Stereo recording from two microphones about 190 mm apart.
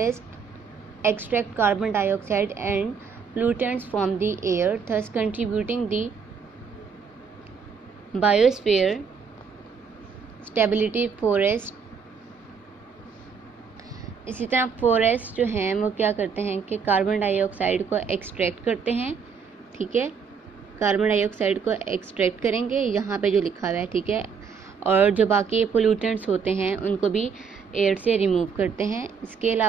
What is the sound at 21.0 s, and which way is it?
A woman's voice, 10° right (ahead or behind).